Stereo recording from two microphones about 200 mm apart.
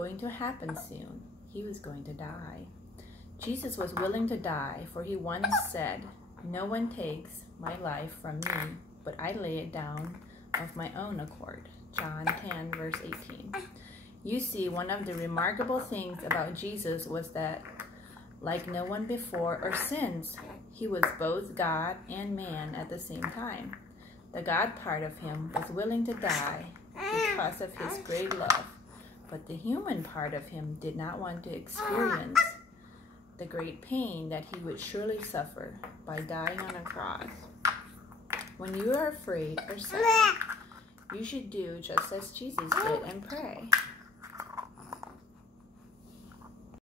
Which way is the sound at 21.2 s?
10° left (ahead or behind).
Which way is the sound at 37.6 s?
15° right (ahead or behind).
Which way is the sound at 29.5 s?
10° left (ahead or behind).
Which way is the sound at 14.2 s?
10° left (ahead or behind).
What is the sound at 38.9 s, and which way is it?
A woman's voice, 10° left (ahead or behind).